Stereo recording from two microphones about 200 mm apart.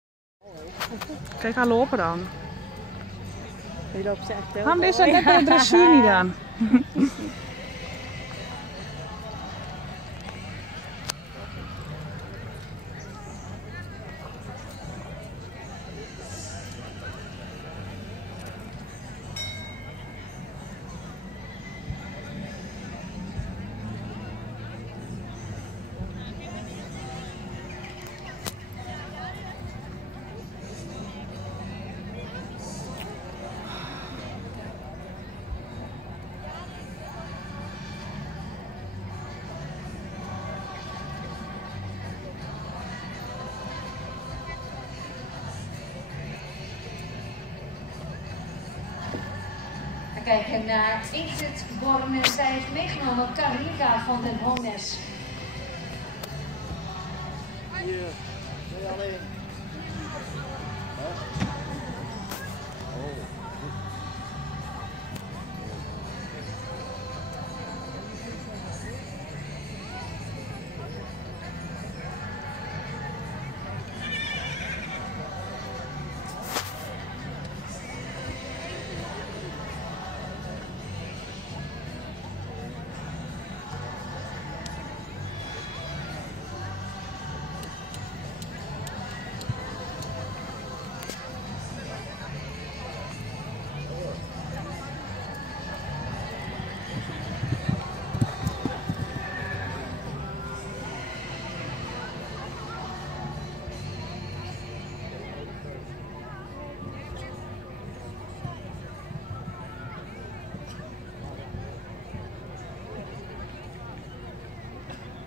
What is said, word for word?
Kijk haar lopen dan. Die loopt ze echt heel Han is dat net bij de dressuur niet aan. Kijken naar Ingrid Bormen. Zij heeft meegenomen Karinka van den Honnes. Hier, ben je alleen? Huh? Oh.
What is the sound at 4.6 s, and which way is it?
Speech, 15° right (ahead or behind).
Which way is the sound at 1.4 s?
5° right (ahead or behind).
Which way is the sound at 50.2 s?
50° left (ahead or behind).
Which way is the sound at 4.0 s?
50° right (ahead or behind).